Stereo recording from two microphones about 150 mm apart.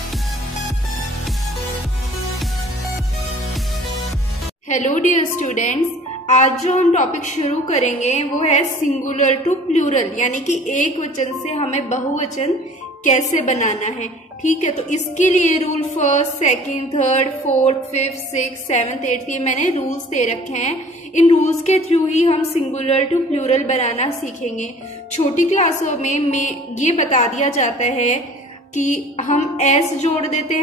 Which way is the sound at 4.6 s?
55° left (ahead or behind).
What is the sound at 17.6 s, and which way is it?
A woman's voice, 50° left (ahead or behind).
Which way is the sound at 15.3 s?
50° left (ahead or behind).